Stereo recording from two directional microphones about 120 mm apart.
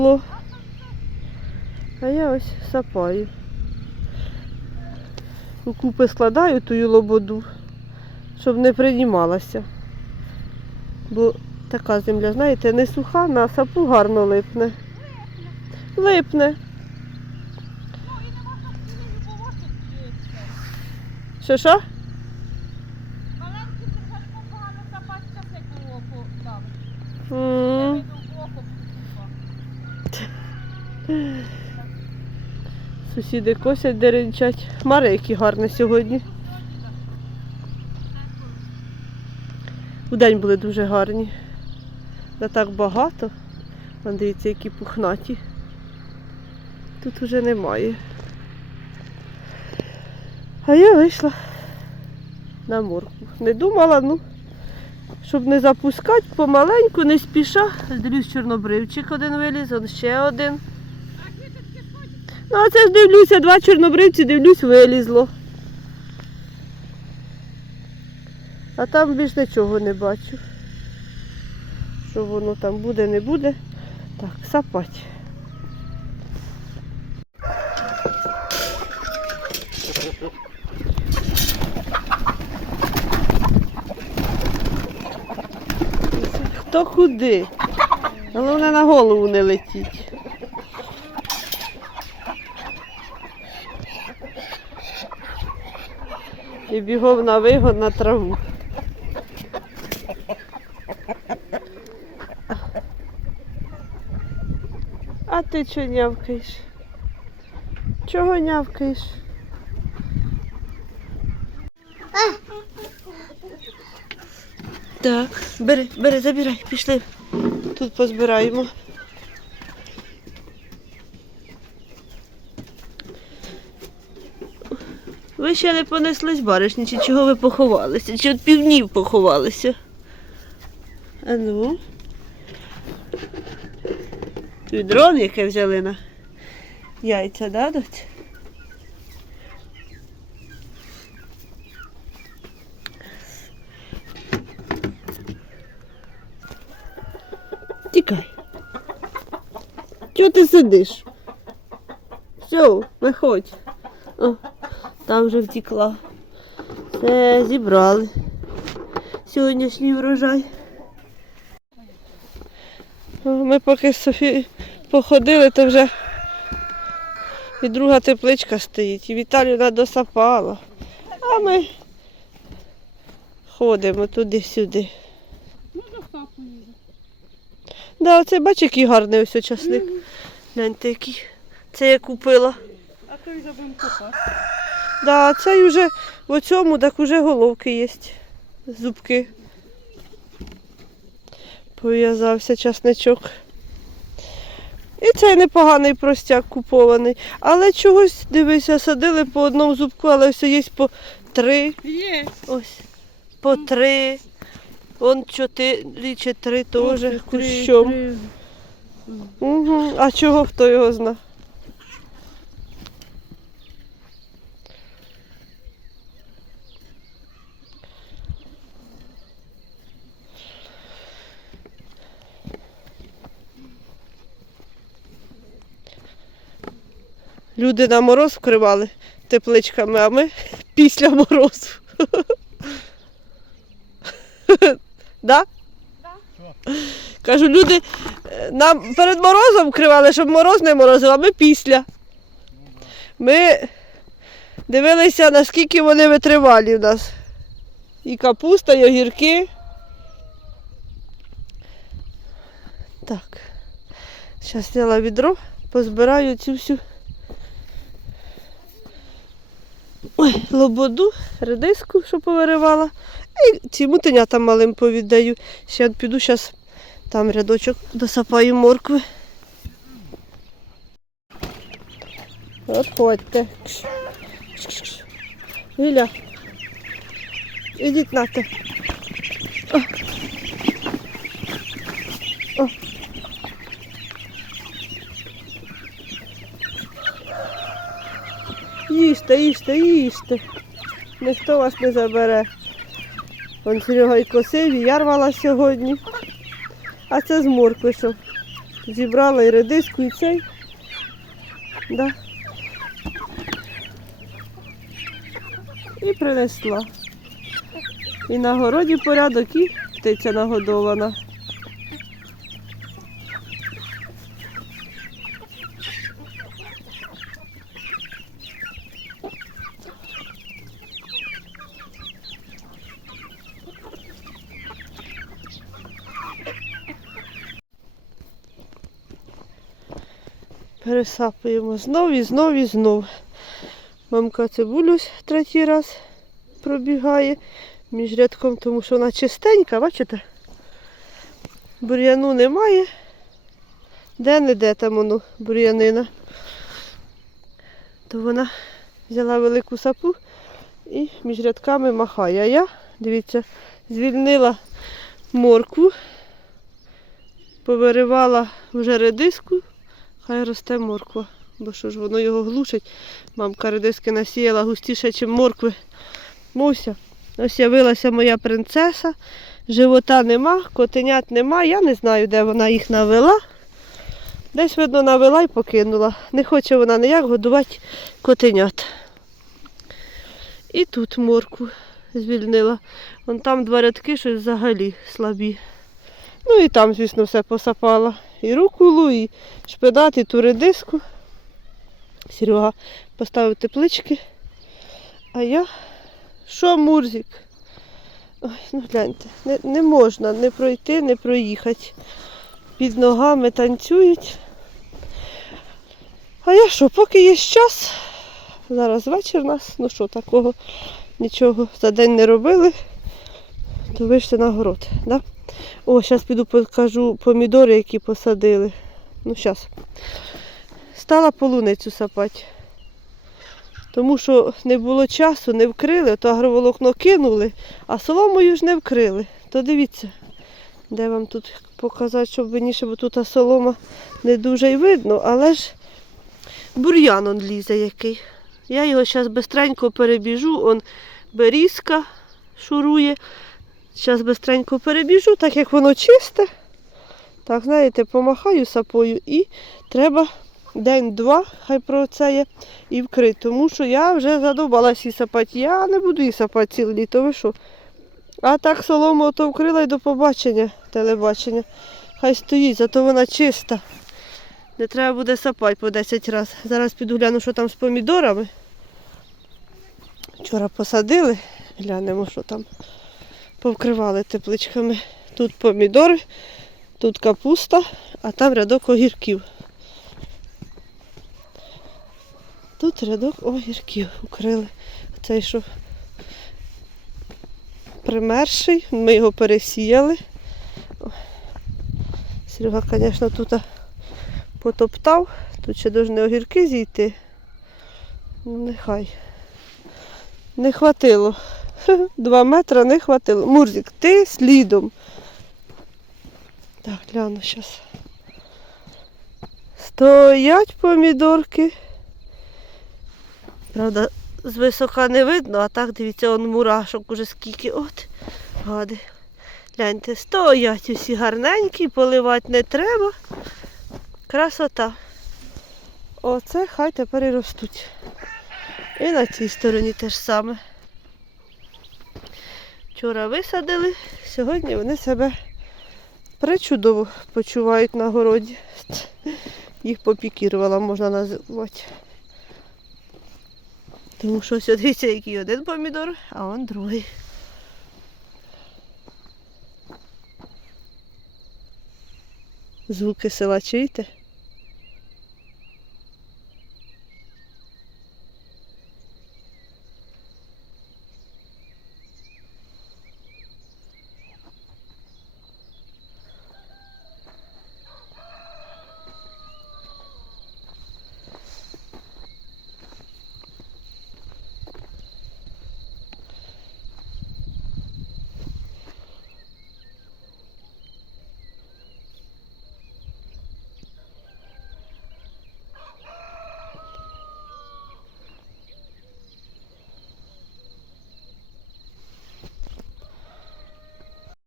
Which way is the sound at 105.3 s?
55° left (ahead or behind).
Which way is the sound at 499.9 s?
50° left (ahead or behind).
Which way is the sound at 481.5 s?
45° left (ahead or behind).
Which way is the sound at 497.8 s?
30° left (ahead or behind).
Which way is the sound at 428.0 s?
50° left (ahead or behind).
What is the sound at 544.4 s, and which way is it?
Speech, 40° left (ahead or behind).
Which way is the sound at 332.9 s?
40° left (ahead or behind).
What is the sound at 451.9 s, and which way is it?
Speech, 55° left (ahead or behind).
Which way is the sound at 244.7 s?
40° left (ahead or behind).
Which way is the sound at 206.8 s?
40° left (ahead or behind).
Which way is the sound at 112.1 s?
Centre (ahead or behind).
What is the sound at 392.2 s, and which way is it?
Speech, 45° left (ahead or behind).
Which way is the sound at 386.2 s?
35° left (ahead or behind).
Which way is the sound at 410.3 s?
45° left (ahead or behind).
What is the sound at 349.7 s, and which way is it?
Speech, 50° left (ahead or behind).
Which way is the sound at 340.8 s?
25° left (ahead or behind).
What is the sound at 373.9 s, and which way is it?
Clip-clop, 40° left (ahead or behind).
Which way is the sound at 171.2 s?
75° left (ahead or behind).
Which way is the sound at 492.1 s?
50° left (ahead or behind).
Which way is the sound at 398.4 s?
50° left (ahead or behind).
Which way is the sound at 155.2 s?
65° left (ahead or behind).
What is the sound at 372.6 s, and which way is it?
Speech, 85° left.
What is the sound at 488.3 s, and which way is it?
Speech, 40° left (ahead or behind).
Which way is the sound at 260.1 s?
70° left (ahead or behind).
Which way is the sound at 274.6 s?
60° left (ahead or behind).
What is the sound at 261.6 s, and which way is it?
Speech, 45° left (ahead or behind).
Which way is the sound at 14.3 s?
45° left (ahead or behind).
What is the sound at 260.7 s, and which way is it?
Speech, 45° left (ahead or behind).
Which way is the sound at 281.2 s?
90° left.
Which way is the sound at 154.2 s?
40° left (ahead or behind).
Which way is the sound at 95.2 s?
90° left.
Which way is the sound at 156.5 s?
40° left (ahead or behind).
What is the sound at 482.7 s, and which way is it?
Speech, 55° left (ahead or behind).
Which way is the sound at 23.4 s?
45° left (ahead or behind).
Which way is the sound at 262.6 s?
30° left (ahead or behind).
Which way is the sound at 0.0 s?
90° left.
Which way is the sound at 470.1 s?
40° left (ahead or behind).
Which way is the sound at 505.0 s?
45° left (ahead or behind).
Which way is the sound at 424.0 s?
40° left (ahead or behind).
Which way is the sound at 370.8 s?
75° left (ahead or behind).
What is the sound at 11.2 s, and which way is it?
Speech, 55° left (ahead or behind).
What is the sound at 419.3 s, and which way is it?
Speech, 65° left (ahead or behind).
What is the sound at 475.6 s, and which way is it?
Speech, 35° left (ahead or behind).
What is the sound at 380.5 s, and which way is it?
Speech, 45° left (ahead or behind).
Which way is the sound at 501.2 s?
60° left (ahead or behind).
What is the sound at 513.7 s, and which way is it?
Speech, 20° left (ahead or behind).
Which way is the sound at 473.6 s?
35° left (ahead or behind).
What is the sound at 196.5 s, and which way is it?
Speech, 30° left (ahead or behind).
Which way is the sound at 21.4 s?
45° left (ahead or behind).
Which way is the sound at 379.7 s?
40° left (ahead or behind).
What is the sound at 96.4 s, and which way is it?
Speech, 40° left (ahead or behind).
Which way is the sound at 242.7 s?
45° left (ahead or behind).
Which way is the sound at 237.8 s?
50° left (ahead or behind).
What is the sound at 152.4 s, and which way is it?
Speech, 35° left (ahead or behind).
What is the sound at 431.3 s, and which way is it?
Speech, 55° left (ahead or behind).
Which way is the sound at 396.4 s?
50° left (ahead or behind).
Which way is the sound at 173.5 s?
55° left (ahead or behind).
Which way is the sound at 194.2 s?
55° left (ahead or behind).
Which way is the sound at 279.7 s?
Centre (ahead or behind).